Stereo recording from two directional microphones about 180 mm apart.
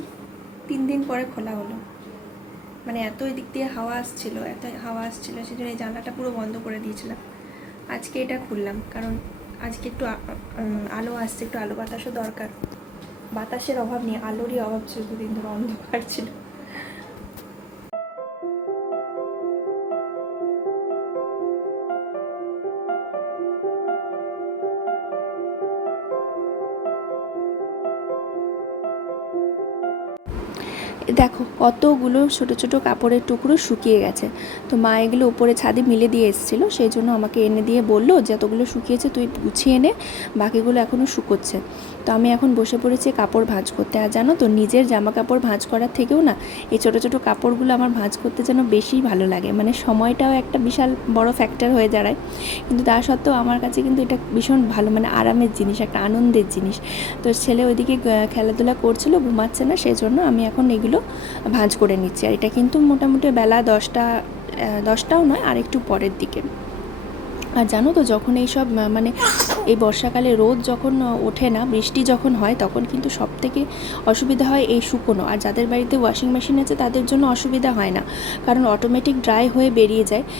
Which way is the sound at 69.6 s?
35° left (ahead or behind).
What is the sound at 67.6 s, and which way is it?
Speech, 35° left (ahead or behind).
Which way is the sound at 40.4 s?
40° left (ahead or behind).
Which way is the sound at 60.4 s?
35° left (ahead or behind).